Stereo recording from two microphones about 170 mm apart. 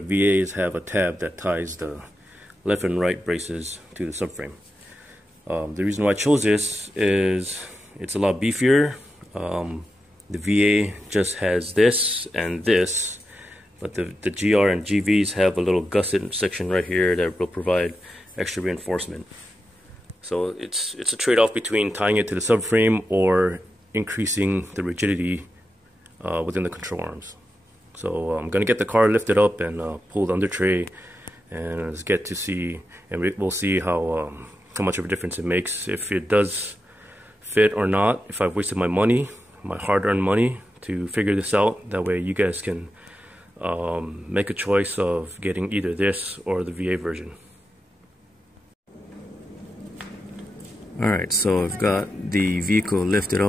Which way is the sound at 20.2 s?
Centre (ahead or behind).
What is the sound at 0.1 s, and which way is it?
Speech, 10° right (ahead or behind).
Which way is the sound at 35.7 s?
10° right (ahead or behind).